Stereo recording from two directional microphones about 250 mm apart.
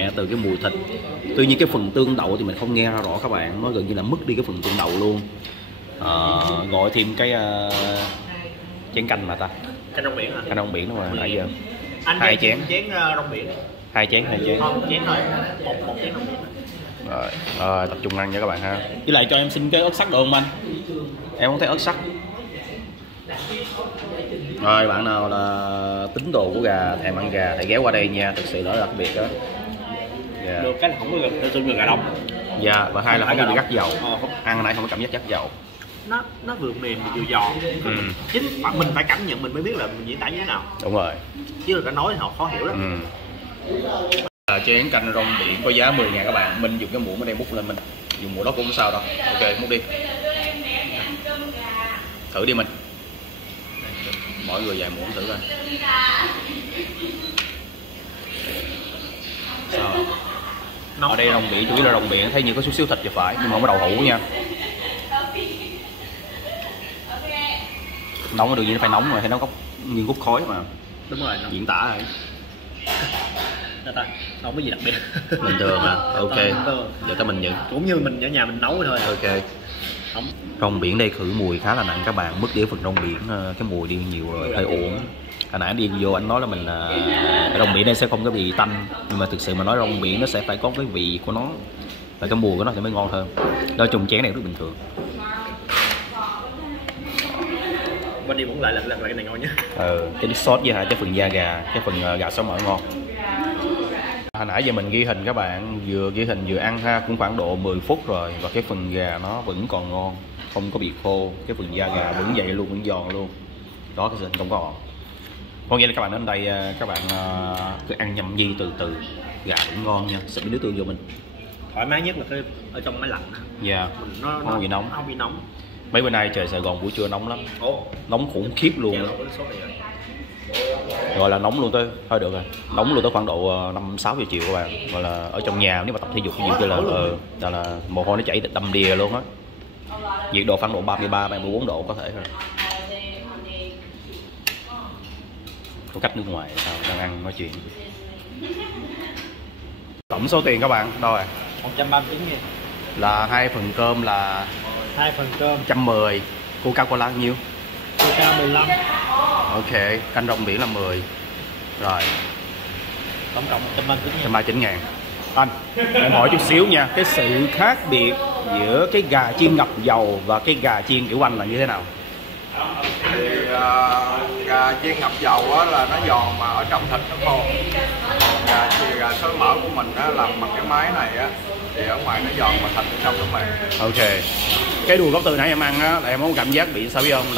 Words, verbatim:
từ cái mùi thịt. Tuy nhiên cái phần tương đậu thì mình không nghe ra rõ các bạn, nó gần như là mất đi cái phần tương đậu luôn. À, gọi thêm cái uh, chén canh mà ta, canh rong biển hả? Canh rong biển đúng rồi, nãy giờ anh hai chén chén uh, rong biển, hai chén hai chén không chén thôi, một một chén rong biển. Rồi, rồi tập trung ăn nha các bạn ha. Với lại cho em xin cái ớt sắc được không anh? Em không thấy ớt sắc. Rồi bạn nào là tín đồ của gà, thèm ăn gà thì ghé qua đây nha, thực sự là đặc biệt đó. Yeah. Được cái là không có được gà đông. Dạ, yeah, và hai là không có bị gắt dầu. Ờ, không. Ăn này không có cảm giác gắt dầu. Nó nó vừa mềm vừa giòn. Ừ. Chính bạn mình phải cảm nhận mình mới biết là mình diễn tả như thế nào. Đúng rồi. Chứ là cái nói họ khó hiểu lắm. Ừ. À, chén canh rong biển có giá mười ngàn các bạn. Mình dùng cái muỗng ở đây múc lên, mình dùng muỗng đó cũng không sao đâu. Ok, múc đi. Thử đi mình. Mỗi người vài muỗng thử coi. Sao? Ở đây rong biển chủ yếu là rong biển, thấy như có chút xíu thịt thì phải, nhưng mà không có đậu hũ nha. Nóng ở đường gì nó phải nóng rồi, hay nó có nghiêng cút khói mà. Đúng rồi, nó diễn tả rồi. Ta không có gì đặc biệt. Bình thường à? Ok. Giờ tới mình nhận. Cũng như mình ở nhà mình nấu thôi. Ok. Không. Rong biển đây khử mùi khá là nặng các bạn, mất đi phần rong biển cái mùi đi nhiều rồi, hơi uổng. Hồi nãy đi vô anh nói là mình là rong biển đây sẽ không có vị tanh, nhưng mà thực sự mà nói rong biển nó sẽ phải có cái vị của nó và cái mùi của nó thì mới ngon hơn. Nói chung chén này rất bình thường. Bên đi vẫn lại là, là, là cái này ngon nhá. Ừ, cái sốt với hai cái phần da gà, cái phần gà xào mỡ ngon. Hồi nãy giờ mình ghi hình các bạn, vừa ghi hình vừa ăn ha, cũng khoảng độ mười phút rồi, và cái phần gà nó vẫn còn ngon, không có bị khô, cái phần da gà vẫn vậy luôn, vẫn giòn luôn. Đó, cái sự không có ngọt. Còn vậy là các bạn đến đây các bạn cứ ăn nhâm nhi từ từ, gà vẫn ngon nha, sẽ biết nước tương vô mình. Thoải mái nhất là cái ở trong máy lạnh. Dạ. Yeah. Nó, nó không bị nóng. Không bị nóng. Mấy bên này trời Sài Gòn buổi trưa nóng lắm. Ồ. Nóng khủng khiếp luôn. Gọi là nóng luôn tới, thôi được rồi, nóng luôn tới khoảng độ năm sáu giờ chiều các bạn. Gọi là ở trong nhà nếu mà tập thể dục nhiều kia là ờ là, là mồ hôi nó chảy đầm đìa luôn á. Nhiệt độ khoảng độ ba mươi ba ba mươi bốn độ có thể thôi. Có cách nước ngoài sao đang ăn nói chuyện. Tổng số tiền các bạn đâu rồi? một trăm ba mươi chín nghìn. Là hai phần cơm là hai phần cơm một trăm mười. Coca-Cola nhiêu? Coca mười lăm. Ok, canh rong biển là mười. Rồi. Tổng cộng một trăm ba mươi chín ngàn. Anh, em hỏi chút xíu nha, cái sự khác biệt giữa cái gà chiên ngập dầu và cái gà chiên kiểu anh là như thế nào? Thì uh, gà chiên ngập dầu á là nó giòn mà ở trong thịt nó khô. Còn gà chiên gà xối mỡ của mình á làm bằng cái máy này á thì ở ngoài nó giòn mà thịt ở trong nó mềm. Ok. Cái đùi gốc từ nãy em ăn á là em có cảm giác bị sao biết không?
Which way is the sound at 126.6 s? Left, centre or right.
Centre.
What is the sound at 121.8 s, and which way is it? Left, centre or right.
Speech, centre.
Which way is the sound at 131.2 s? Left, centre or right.
Centre.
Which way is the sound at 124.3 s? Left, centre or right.
Centre.